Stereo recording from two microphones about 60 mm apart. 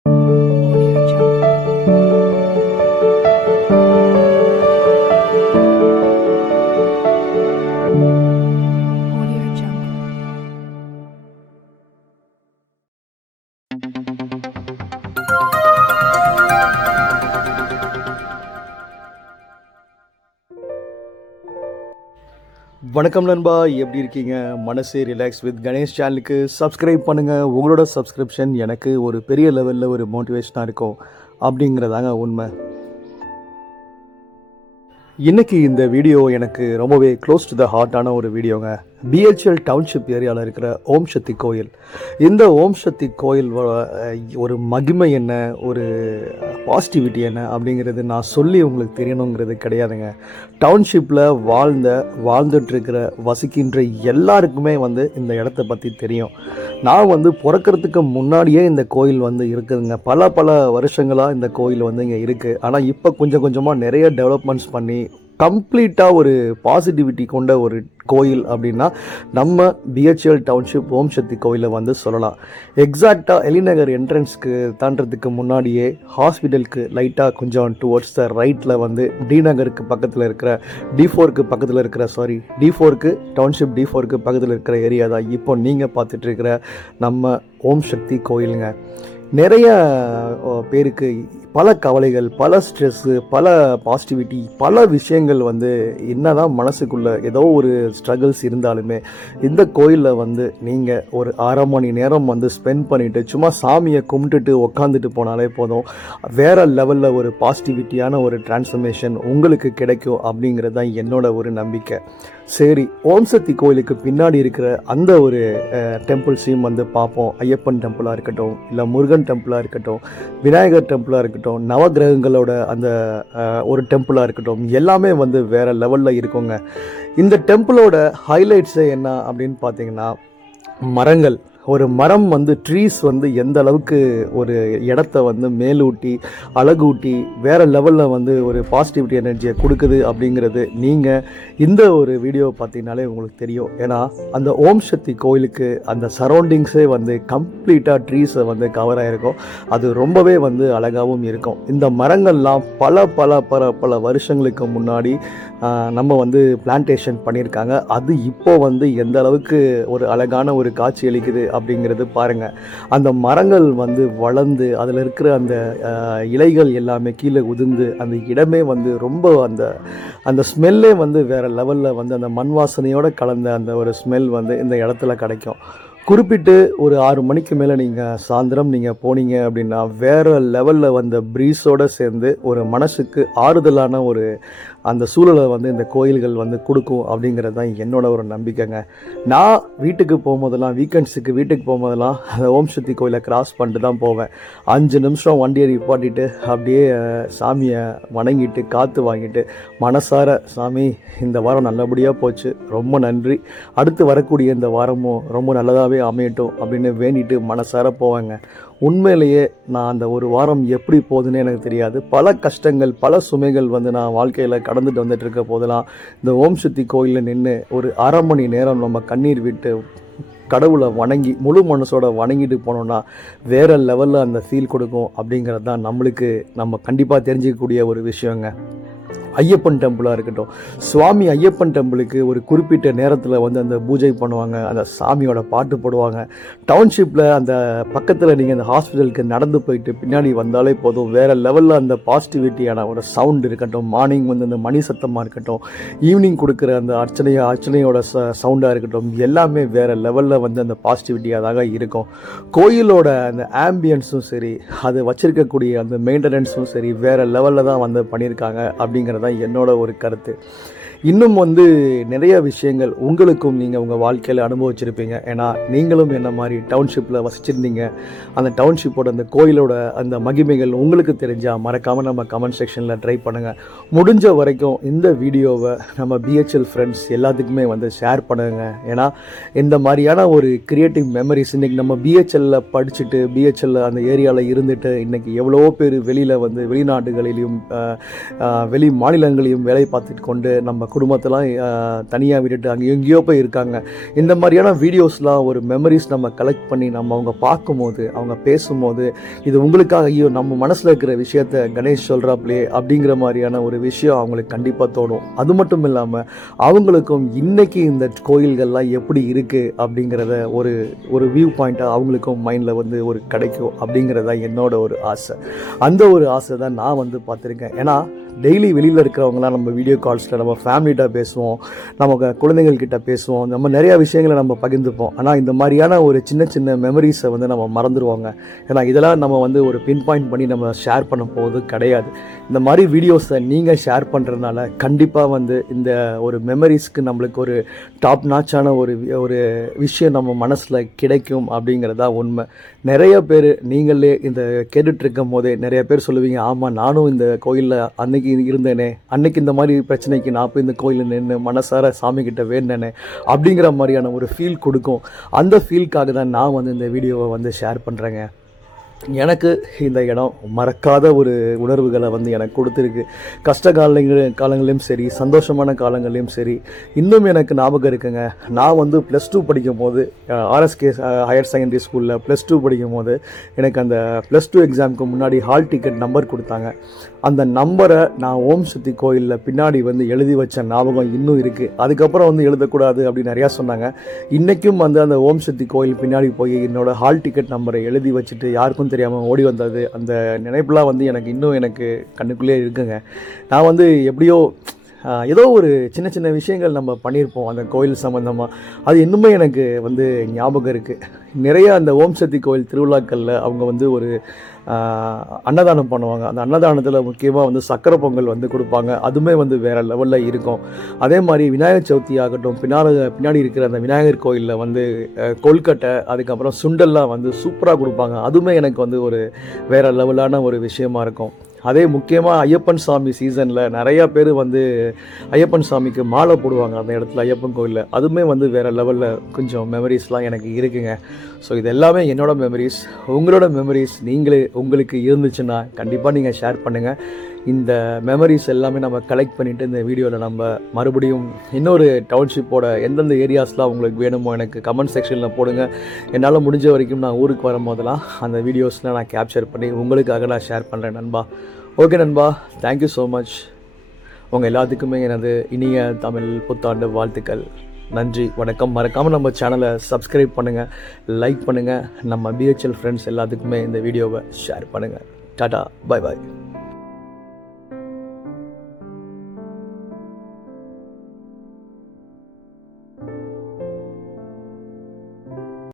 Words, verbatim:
வணக்கம் நண்பா, எப்படி இருக்கீங்க? மனசே ரிலாக்ஸ் வித் கணேஷ் சேனலுக்கு சப்ஸ்கிரைப் பண்ணுங்கள். உங்களோட சப்ஸ்கிரிப்ஷன் எனக்கு ஒரு பெரிய லெவலில் ஒரு மோட்டிவேஷனாக இருக்கும் அப்படிங்கிறதாங்க உண்மை. இன்றைக்கி இந்த வீடியோ எனக்கு ரொம்பவே க்ளோஸ் டு த ஹார்ட்டான ஒரு வீடியோங்க. பிஹெச்எல் டவுன்ஷிப் ஏரியாவில் இருக்கிற ஓம் சக்தி கோயில். இந்த ஓம் சக்தி கோயில் ஒரு மகிமை என்ன, ஒரு பாசிட்டிவிட்டி என்ன அப்படிங்கிறது நான் சொல்லி உங்களுக்கு தெரியணுங்கிறது கிடையாதுங்க. டவுன்ஷிப்பில் வாழ்ந்த வாழ்ந்துட்டுருக்கிற வசிக்கின்ற எல்லாருக்குமே வந்து இந்த இடத்த பற்றி தெரியும். நான் வந்து பிறக்கிறதுக்கு முன்னாடியே இந்த கோயில் வந்து இருக்குதுங்க. பல பல வருஷங்களாக இந்த கோயில் வந்து இங்கே இருக்குது. ஆனால் இப்போ கொஞ்சம் கொஞ்சமாக நிறைய டெவலப்மெண்ட்ஸ் பண்ணி கம்ப்ளீட்டாக ஒரு பாசிட்டிவிட்டி கொண்ட ஒரு கோயில் அப்படின்னா நம்ம பிஹெச்எல் டவுன்ஷிப் ஓம் சக்தி கோயிலை வந்து சொல்லலாம். எக்ஸாக்டாக எலிநகர் என்ட்ரன்ஸ்க்கு தாண்டறதுக்கு முன்னாடியே ஹாஸ்பிட்டலுக்கு லைட்டாக கொஞ்சம் டுவர்ட்ஸ் த ரைட்டில் வந்து டி நகருக்கு பக்கத்தில் இருக்கிற டி ஃபோருக்கு பக்கத்தில் இருக்கிற சாரி டி ஃபோருக்கு டவுன்ஷிப் டி ஃபோருக்கு பக்கத்தில் இருக்கிற ஏரியா தான் இப்போ நீங்கள் பார்த்துட்ருக்கிற நம்ம ஓம் சக்தி கோயிலுங்க. நிறைய பேருக்கு பல கவலைகள், பல ஸ்ட்ரெஸ்ஸு, பல பாசிட்டிவிட்டி, பல விஷயங்கள் வந்து என்ன தான் மனசுக்குள்ளே ஏதோ ஒரு ஸ்ட்ரகிள்ஸ் இருந்தாலுமே இந்த கோயிலில் வந்து நீங்கள் ஒரு அரை மணி நேரம் வந்து ஸ்பெண்ட் பண்ணிவிட்டு சும்மா சாமியை கும்பிட்டுட்டு உக்காந்துட்டு போனாலே போதும், வேறு லெவலில் ஒரு பாசிட்டிவிட்டியான ஒரு டிரான்ஸ்ஃபர்மேஷன் உங்களுக்கு கிடைக்கும் அப்படிங்கிறது தான் என்னோட ஒரு நம்பிக்கை. சரி, ஓம் சக்தி கோயிலுக்கு பின்னாடி இருக்கிற அந்த ஒரு டெம்பிள்ஸையும் வந்து பார்ப்போம். ஐயப்பன் டெம்பிளாக இருக்கட்டும், இல்லை முருகன் டெம்பிளாக இருக்கட்டும், விநாயகர் டெம்பிளாக இருக்கட்டும், நவகிரகங்களோட அந்த ஒரு டெம்பிளாக இருக்கட்டும், எல்லாமே வந்து வேறு லெவலில் இருக்குங்க. இந்த டெம்பிளோட ஹைலைட்ஸே என்ன அப்படின்னு பார்த்தீங்கன்னா மரங்கள். ஒரு மரம் வந்து ட்ரீஸ் வந்து எந்த அளவுக்கு ஒரு இடத்த வந்து மேலூட்டி அழகூட்டி வேறு லெவலில் வந்து ஒரு பாசிட்டிவிட்டி எனர்ஜியை கொடுக்குது அப்படிங்கிறது நீங்கள் இந்த ஒரு வீடியோவை பார்த்தீங்கனாலே உங்களுக்கு தெரியும். ஏன்னா அந்த ஓம் சக்தி கோயிலுக்கு அந்த சரௌண்டிங்ஸே வந்து கம்ப்ளீட்டாக ட்ரீஸை வந்து கவர் ஆகிருக்கும். அது ரொம்பவே வந்து அழகாகவும் இருக்கும். இந்த மரங்கள்லாம் பல பல பல பல வருஷங்களுக்கு முன்னாடி நம்ம வந்து பிளான்டேஷன் பண்ணியிருக்காங்க. அது இப்போ வந்து எந்த அளவுக்கு ஒரு அழகான ஒரு காட்சி அளிக்குது அப்படிங்கிறது பாருங்கள். அந்த மரங்கள் வந்து வளர்ந்து அதில் இருக்கிற அந்த இலைகள் எல்லாமே கீழே உதிர்ந்து அந்த இடமே வந்து ரொம்ப அந்த அந்த ஸ்மெல்லே வந்து வேறு லெவலில் வந்து அந்த மண் வாசனையோடு கலந்த அந்த ஒரு ஸ்மெல் வந்து இந்த இடத்துல கிடைக்கும். குறிப்பிட்டு ஒரு ஆறு மணிக்கு மேலே நீங்கள் சாயந்தரம் நீங்கள் போனீங்க அப்படின்னா வேறு லெவலில் வந்த ப்ரீஸோடு சேர்ந்து ஒரு மனசுக்கு ஆறுதலான ஒரு அந்த சூழலை வந்து இந்த கோயில்கள் வந்து கொடுக்கும் அப்படிங்கிறது தான் என்னோட ஒரு நம்பிக்கைங்க. நான் வீட்டுக்கு போகும்போதெல்லாம், வீக்கெண்ட்ஸுக்கு வீட்டுக்கு போகும்போதெல்லாம் அந்த ஓம் சக்தி கோயிலை கிராஸ் பண்ணிட்டு தான் போவேன். அஞ்சு நிமிஷம் வண்டியை நிப்பாட்டிட்டு அப்படியே சாமியை வணங்கிட்டு காற்று வாங்கிட்டு மனசார, சாமி இந்த வாரம் நல்லபடியாக போச்சு, ரொம்ப நன்றி, அடுத்து வரக்கூடிய இந்த வாரமும் ரொம்ப நல்லதாக அமையட்டும் அப்படின்னு வேண்டிட்டு மனசார போவாங்க. உண்மையிலேயே நான் அந்த ஒரு வாரம் எப்படி போகுதுன்னு எனக்கு தெரியாது. பல கஷ்டங்கள், பல சுமைகள் வந்து நான் வாழ்க்கையில் கடந்துட்டு வந்துட்டு இருக்க போதெல்லாம் இந்த ஓம் சக்தி கோயிலில் நின்று ஒரு அரை மணி நேரம் நம்ம கண்ணீர் விட்டு கடவுளை வணங்கி முழு மனசோட வணங்கிட்டு போனோம்னா வேறு லெவலில் அந்த ஃபீல் கொடுக்கும் அப்படிங்கிறது தான் நம்மளுக்கு நம்ம கண்டிப்பாக தெரிஞ்சிக்கக்கூடிய ஒரு விஷயங்க. ஐயப்பன் டெம்பிளாக இருக்கட்டும், சுவாமி ஐயப்பன் டெம்பிளுக்கு ஒரு குறிப்பிட்ட நேரத்தில் வந்து அந்த பூஜை பண்ணுவாங்க, அந்த சாமியோட பாட்டு போடுவாங்க. டவுன்ஷிப்பில் அந்த பக்கத்தில் நீங்கள் அந்த ஹாஸ்பிட்டலுக்கு நடந்து போயிட்டு பின்னாடி வந்தாலே போதும், வேறு லெவலில் அந்த பாசிட்டிவிட்டியான ஒரு சவுண்ட் இருக்கட்டும், மார்னிங் வந்து அந்த மணி சத்தமாக இருக்கட்டும், ஈவினிங் கொடுக்குற அந்த அர்ச்சனைய அர்ச்சனையோட ச சவுண்டாக இருக்கட்டும், எல்லாமே வேறு லெவலில் வந்து அந்த பாசிட்டிவிட்டியாக தான் இருக்கும். கோயிலோட அந்த ஆம்பியன்ஸும் சரி, அது வச்சுருக்கக்கூடிய அந்த மெயின்டெனன்ஸும் சரி வேறு லெவலில் தான் வந்து பண்ணியிருக்காங்க அப்படிங்கிறது தான் என்னோட ஒரு கருத்து. இன்னும் வந்து நிறைய விஷயங்கள் உங்களுக்கும் நீங்கள் உங்கள் வாழ்க்கையில் அனுபவிச்சிருப்பீங்க. ஏன்னா நீங்களும் என்ன மாதிரி டவுன்ஷிப்பில் வசிச்சிருந்தீங்க. அந்த டவுன்ஷிப்போட அந்த கோயிலோட அந்த மகிமைகள் உங்களுக்கு தெரிஞ்சால் மறக்காமல் நம்ம கமெண்ட் செக்ஷனில் ட்ரை பண்ணுங்கள். முடிஞ்ச வரைக்கும் இந்த வீடியோவை நம்ம பிஹெச்எல் ஃப்ரெண்ட்ஸ் எல்லாத்துக்குமே வந்து ஷேர் பண்ணுங்க. ஏன்னா இந்த மாதிரியான ஒரு கிரியேட்டிவ் மெமரிஸ் இன்றைக்கி நம்ம பிஹெச்எல்லில் படிச்சுட்டு பிஹெச்எல்லில் அந்த ஏரியாவில் இருந்துட்டு இன்றைக்கி எவ்வளோ பேர் வெளியில் வந்து வெளிநாடுகளிலையும் வெளி மாநிலங்களையும் வேலை பார்த்துட்டு கொண்டு நம்ம குடும்பத்தெல்லாம் தனியாக விட்டுட்டு அங்கே எங்கேயோ போய் இருக்காங்க. இந்த மாதிரியான வீடியோஸ்லாம் ஒரு மெமரிஸ் நம்ம கலெக்ட் பண்ணி நம்ம அவங்க பார்க்கும்போது அவங்க பேசும்போது இது உங்களுக்காக ஐயோ நம்ம மனசில் இருக்கிற விஷயத்த கணேஷ் சொல்கிறாப்லே அப்படிங்கிற மாதிரியான ஒரு விஷயம் அவங்களுக்கு கண்டிப்பாக தோணும். அது மட்டும் இல்லாமல் அவங்களுக்கும் இன்றைக்கி இந்த கோயில்கள்லாம் எப்படி இருக்குது அப்படிங்கிறத ஒரு ஒரு வியூ பாயிண்ட்டாக அவங்களுக்கும் மைண்டில் வந்து ஒரு கிடைக்கும் அப்படிங்கிறதா என்னோட ஒரு ஆசை. அந்த ஒரு ஆசை தான் நான் வந்து பார்த்துருக்கேன். ஏன்னா டெய்லி வெளியில் இருக்கிறவங்களாம் நம்ம வீடியோ கால்ஸில் நம்ம ஃபேமிலிகிட்ட பேசுவோம், நம்ம குழந்தைங்கள்கிட்ட பேசுவோம், நம்ம நிறையா விஷயங்களை நம்ம பகிர்ந்துப்போம். ஆனால் இந்த மாதிரியான ஒரு சின்ன சின்ன மெமரிஸை வந்து நம்ம மறந்துடுவாங்க. ஏன்னா இதெல்லாம் நம்ம வந்து ஒரு பின் பாயிண்ட் பண்ணி நம்ம ஷேர் பண்ண போவது கிடையாது. இந்த மாதிரி வீடியோஸை நீங்கள் ஷேர் பண்ணுறதுனால கண்டிப்பாக வந்து இந்த ஒரு மெமரிஸ்க்கு நம்மளுக்கு ஒரு டாப் நாச்சான ஒரு ஒரு விஷயம் நம்ம மனசில் கிடைக்கும் அப்படிங்கிறதா உண்மை. நிறைய பேர் நீங்களே இந்த கேட்டுட்ருக்கும் போதே நிறைய பேர் சொல்லுவீங்க, ஆமாம் நானும் இந்த கோயிலில் அன்னைக்கு இருந்தேனே, அன்னைக்கு இந்த மாதிரி பிரச்சனைக்கு நான் போய் இந்த கோயிலில் நின்று மனசார சாமி கிட்ட வேண்டனே அப்படிங்கிற மாதிரியான ஒரு ஃபீல் கொடுக்கும். அந்த ஃபீல்க்காக தான் நான் வந்து இந்த வீடியோவை வந்து ஷேர் பண்ணுறேங்க. எனக்கு இந்த இடம் மறக்காத ஒரு உணர்வுகளை வந்து எனக்கு கொடுத்துருக்கு. கஷ்ட காலங்கள் காலங்களையும் சரி, சந்தோஷமான காலங்களையும் சரி. இன்னும் எனக்கு ஞாபகம் இருக்குங்க, நான் வந்து ப்ளஸ் டூ படிக்கும் போது ஆர்எஸ்கே ஹையர் செகண்டரி ஸ்கூலில் ப்ளஸ் டூ படிக்கும் போது எனக்கு அந்த ப்ளஸ் டூ எக்ஸாமுக்கு முன்னாடி ஹால் டிக்கெட் நம்பர் கொடுத்தாங்க. அந்த நம்பரை நான் ஓம் சக்தி கோயிலில் பின்னாடி வந்து எழுதி வச்ச ஞாபகம் இன்னும் இருக்குது. அதுக்கப்புறம் வந்து எழுதக்கூடாது அப்படின்னு நிறையா சொன்னாங்க. இன்றைக்கும் வந்து அந்த ஓம் சக்தி கோயில் பின்னாடி போய் என்னோடய ஹால் டிக்கெட் நம்பரை எழுதி வச்சுட்டு யாருக்கும் தெரியாமல் ஓடி வந்தது அந்த நினைப்பெலாம் வந்து எனக்கு இன்னும் எனக்கு கண்ணுக்குள்ளே இருக்குங்க. நான் வந்து எப்படியோ ஏதோ ஒரு சின்ன சின்ன விஷயங்கள் நம்ம பண்ணியிருப்போம் அந்த கோயில் சம்மந்தமாக. அது இன்னுமே எனக்கு வந்து ஞாபகம் இருக்குது. நிறைய அந்த ஓம் சக்தி கோயில் திருவிழாக்களில் அவங்க வந்து ஒரு அன்னதானம் பண்ணுவாங்க. அந்த அன்னதானத்தில் முக்கியமாக வந்து சக்கரை பொங்கல் வந்து கொடுப்பாங்க. அதுவுமே வந்து வேறு லெவலில் இருக்கும். அதே மாதிரி விநாயகர் சதுர்த்தி ஆகட்டும், பின்னாடி பின்னாடி இருக்கிற அந்த விநாயகர் கோயிலில் வந்து கொல்கட்டை அதுக்கப்புறம் சுண்டல்லாம் வந்து சூப்பராக கொடுப்பாங்க. அதுவுமே எனக்கு வந்து ஒரு வேறு லெவலான ஒரு விஷயமா இருக்கும். அதே முக்கியமாக ஐயப்பன் சாமி சீசனில் நிறையா பேர் வந்து ஐயப்பன் சாமிக்கு மாலை போடுவாங்க அந்த இடத்துல ஐயப்பன் கோயிலில். அதுவுமே வந்து வேறு லெவலில் கொஞ்சம் மெமரிஸ்லாம் எனக்கு இருக்குங்க. ஸோ இது எல்லாமே என்னோடய மெமரிஸ். உங்களோட மெமரிஸ் நீங்களே உங்களுக்கு இருந்துச்சுன்னா கண்டிப்பாக நீங்கள் ஷேர் பண்ணுங்கள். இந்த மெமரிஸ் எல்லாமே நம்ம கலெக்ட் பண்ணிவிட்டு இந்த வீடியோவில் நம்ம மறுபடியும் இன்னொரு டவுன்ஷிப்போட எந்தெந்த ஏரியாஸ்லாம் உங்களுக்கு வேணுமோ எனக்கு கமெண்ட் செக்ஷனில் போடுங்க. என்னால் முடிஞ்ச வரைக்கும் நான் ஊருக்கு வரும்போதெல்லாம் அந்த வீடியோஸ்லாம் நான் கேப்சர் பண்ணி உங்களுக்காக நான் ஷேர் பண்ணுறேன் நண்பா. ஓகே நண்பா, தேங்க்யூ ஸோ மச். உங்கள் எல்லாத்துக்குமே எனது இனிய தமிழ் புத்தாண்டு வாழ்த்துக்கள். நன்றி, வணக்கம். மறக்காமல் நம்ம சேனலை சப்ஸ்கிரைப் பண்ணுங்கள், லைக் பண்ணுங்கள். நம்ம பிஹெச்எல் ஃப்ரெண்ட்ஸ் எல்லாத்துக்குமே இந்த வீடியோவை ஷேர் பண்ணுங்கள். டாடா, பாய் பாய்.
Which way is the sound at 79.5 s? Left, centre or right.
Right.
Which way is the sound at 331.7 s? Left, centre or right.
Right.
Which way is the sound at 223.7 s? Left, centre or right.
Right.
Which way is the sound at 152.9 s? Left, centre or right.
Centre.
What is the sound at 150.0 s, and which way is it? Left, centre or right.
A man's voice, right.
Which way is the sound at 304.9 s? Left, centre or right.
Right.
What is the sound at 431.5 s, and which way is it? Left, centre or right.
A man's voice, centre.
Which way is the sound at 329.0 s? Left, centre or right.
Centre.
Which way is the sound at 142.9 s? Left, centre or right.
Right.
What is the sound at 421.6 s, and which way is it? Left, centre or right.
A man's voice, centre.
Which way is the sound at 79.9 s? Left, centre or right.
Centre.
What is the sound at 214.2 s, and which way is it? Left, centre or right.
Speech, right.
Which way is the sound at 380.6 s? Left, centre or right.
Right.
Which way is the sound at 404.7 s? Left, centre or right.
Right.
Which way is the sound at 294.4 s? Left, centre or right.
Centre.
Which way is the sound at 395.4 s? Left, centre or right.
Right.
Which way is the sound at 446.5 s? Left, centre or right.
Right.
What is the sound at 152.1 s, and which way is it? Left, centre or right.
A man's voice, right.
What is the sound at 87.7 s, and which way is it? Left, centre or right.
A man's voice, right.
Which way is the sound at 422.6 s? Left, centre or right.
Centre.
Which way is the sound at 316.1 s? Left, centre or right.
Right.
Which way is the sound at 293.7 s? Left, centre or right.
Right.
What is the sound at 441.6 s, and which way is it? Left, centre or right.
A man's voice, right.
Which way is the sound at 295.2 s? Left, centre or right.
Right.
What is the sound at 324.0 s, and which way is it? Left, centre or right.
Speech, right.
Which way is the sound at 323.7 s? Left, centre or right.
Right.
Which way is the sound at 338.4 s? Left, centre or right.
Right.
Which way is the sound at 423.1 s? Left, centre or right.
Centre.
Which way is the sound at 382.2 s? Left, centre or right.
Right.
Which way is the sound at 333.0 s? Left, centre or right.
Right.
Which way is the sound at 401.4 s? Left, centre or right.
Right.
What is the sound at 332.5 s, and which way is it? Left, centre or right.
A man's voice, right.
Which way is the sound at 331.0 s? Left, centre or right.
Centre.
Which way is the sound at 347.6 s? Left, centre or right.
Right.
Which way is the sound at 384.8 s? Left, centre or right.
Right.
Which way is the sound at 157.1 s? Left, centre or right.
Right.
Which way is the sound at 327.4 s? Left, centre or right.
Right.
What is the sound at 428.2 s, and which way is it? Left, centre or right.
A man's voice, right.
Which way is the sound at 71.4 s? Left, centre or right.
Right.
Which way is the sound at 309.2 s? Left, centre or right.
Right.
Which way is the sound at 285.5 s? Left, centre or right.
Right.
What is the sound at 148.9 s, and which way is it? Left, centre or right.
Speech, centre.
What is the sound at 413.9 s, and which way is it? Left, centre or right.
A man's voice, centre.